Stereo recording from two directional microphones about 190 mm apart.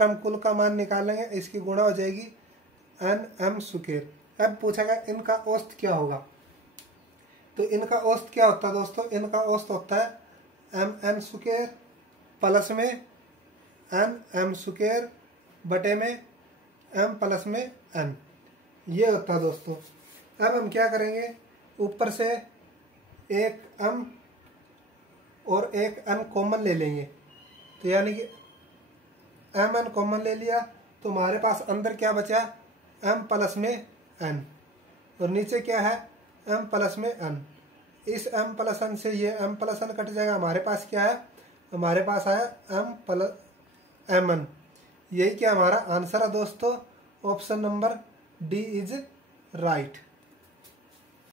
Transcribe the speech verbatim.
हम कुल का मान निकालेंगे, इसकी गुणा हो जाएगी एन एम स्क्वायर। अब पूछा गया इनका औसत क्या होगा, तो इनका औसत क्या होता है दोस्तों, इनका औसत होता है एम एन स्क्वायर प्लस में एन एम स्क्वायर बटे में एम प्लस में एन, ये होता है दोस्तों। अब हम क्या करेंगे, ऊपर से एक एम और एक एन कॉमन ले लेंगे, तो यानी कि एम एन कॉमन ले लिया तो हमारे पास अंदर क्या बचा, एम प्लस में एन, और नीचे क्या है एम प्लस में एन। इस एम प्लस एन से ये एम प्लस एन कट जाएगा, हमारे पास क्या है, हमारे पास आया एम प्लस एम एन। यही क्या हमारा आंसर है दोस्तों, option number D is right.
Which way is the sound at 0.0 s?
35° right (ahead or behind).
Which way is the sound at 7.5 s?
45° right (ahead or behind).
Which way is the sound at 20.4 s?
55° right (ahead or behind).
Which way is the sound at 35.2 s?
35° right (ahead or behind).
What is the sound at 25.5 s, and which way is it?
Speech, 40° right (ahead or behind).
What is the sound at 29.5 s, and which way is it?
Speech, 30° right (ahead or behind).